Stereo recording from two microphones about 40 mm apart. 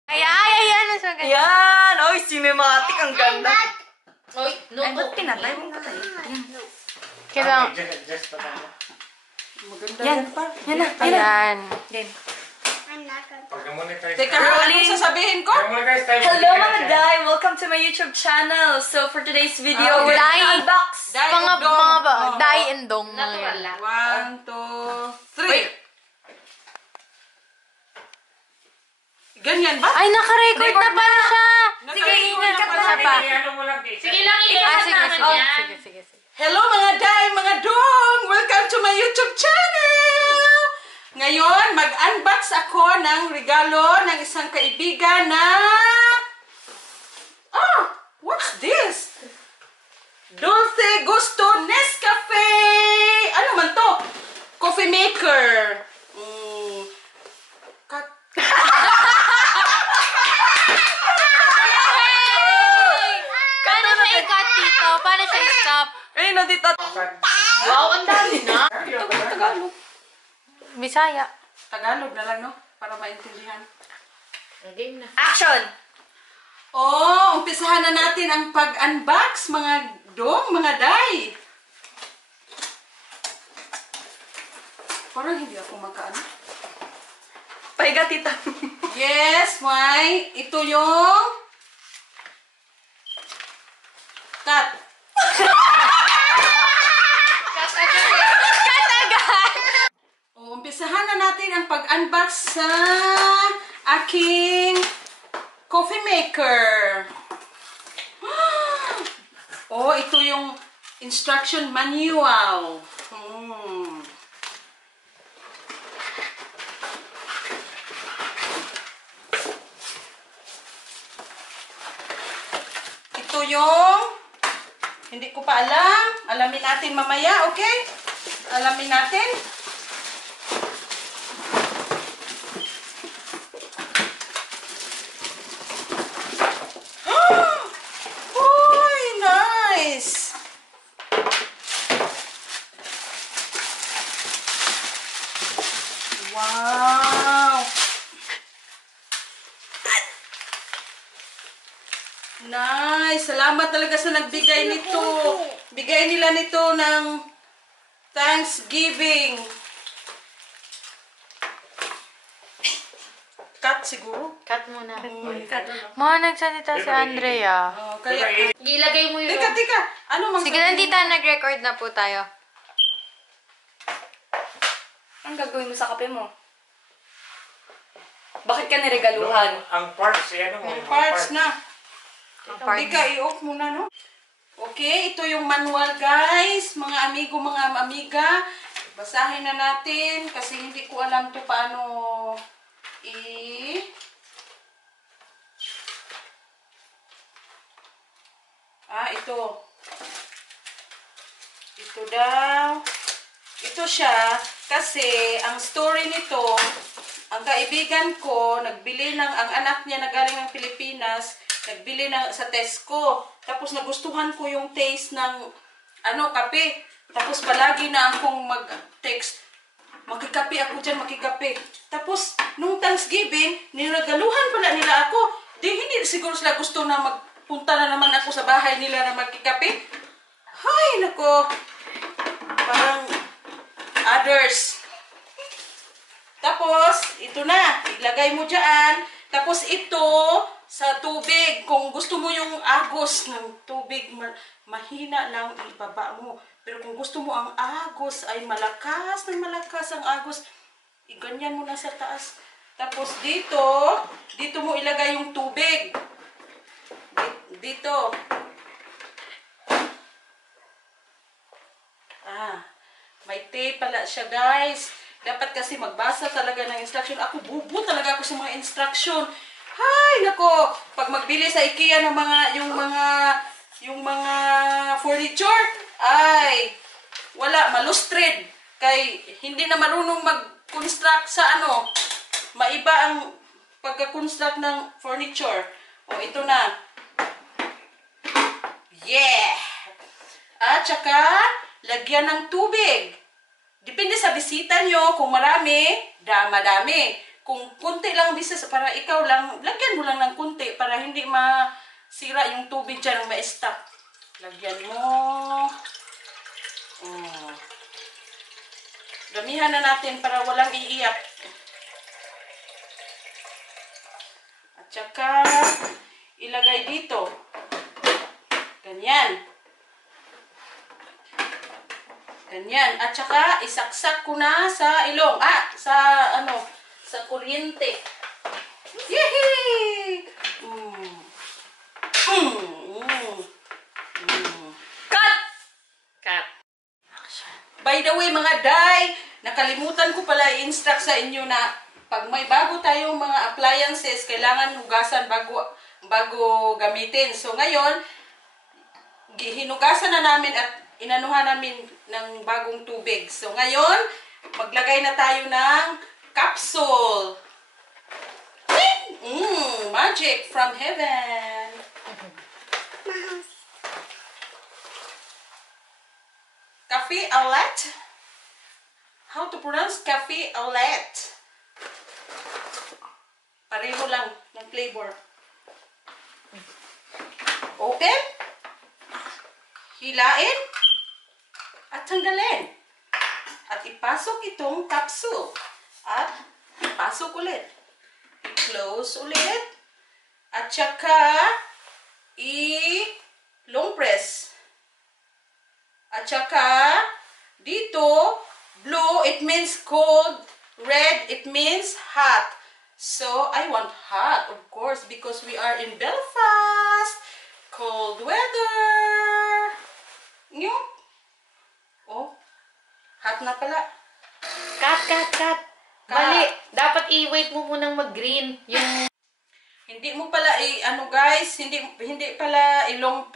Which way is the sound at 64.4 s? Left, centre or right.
Centre.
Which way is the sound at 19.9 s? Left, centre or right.
Centre.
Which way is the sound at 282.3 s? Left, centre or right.
Centre.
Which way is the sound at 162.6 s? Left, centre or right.
Left.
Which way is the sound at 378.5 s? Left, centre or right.
Centre.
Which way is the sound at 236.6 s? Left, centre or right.
Centre.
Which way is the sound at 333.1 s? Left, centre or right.
Centre.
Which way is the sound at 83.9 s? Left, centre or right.
Centre.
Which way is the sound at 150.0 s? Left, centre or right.
Centre.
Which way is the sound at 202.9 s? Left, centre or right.
Centre.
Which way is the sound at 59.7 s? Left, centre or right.
Centre.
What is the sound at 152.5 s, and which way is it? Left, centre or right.
A woman's voice, centre.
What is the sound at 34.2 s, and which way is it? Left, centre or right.
A woman's voice, centre.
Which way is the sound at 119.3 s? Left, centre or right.
Right.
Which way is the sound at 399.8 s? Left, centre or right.
Centre.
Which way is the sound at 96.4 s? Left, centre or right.
Right.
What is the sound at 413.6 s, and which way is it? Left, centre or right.
A woman's voice, centre.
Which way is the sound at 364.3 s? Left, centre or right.
Centre.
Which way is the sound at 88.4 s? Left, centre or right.
Centre.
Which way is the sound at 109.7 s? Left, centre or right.
Centre.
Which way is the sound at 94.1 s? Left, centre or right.
Centre.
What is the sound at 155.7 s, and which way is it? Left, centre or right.
A woman's voice, centre.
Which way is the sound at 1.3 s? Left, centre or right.
Left.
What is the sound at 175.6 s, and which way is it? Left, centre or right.
A woman's voice, left.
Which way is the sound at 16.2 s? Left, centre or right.
Left.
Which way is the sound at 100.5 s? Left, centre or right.
Centre.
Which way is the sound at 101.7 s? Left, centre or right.
Centre.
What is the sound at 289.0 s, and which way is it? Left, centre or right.
A woman's voice, centre.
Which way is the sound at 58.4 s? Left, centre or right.
Left.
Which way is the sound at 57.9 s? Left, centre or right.
Centre.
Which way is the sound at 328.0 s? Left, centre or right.
Centre.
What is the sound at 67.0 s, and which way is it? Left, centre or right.
Speech, centre.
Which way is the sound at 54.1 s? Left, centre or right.
Right.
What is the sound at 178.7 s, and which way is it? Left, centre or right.
A woman's voice, left.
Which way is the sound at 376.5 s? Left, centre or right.
Centre.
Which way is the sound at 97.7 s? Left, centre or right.
Centre.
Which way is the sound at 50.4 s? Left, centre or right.
Centre.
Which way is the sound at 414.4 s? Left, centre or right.
Centre.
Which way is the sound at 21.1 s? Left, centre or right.
Centre.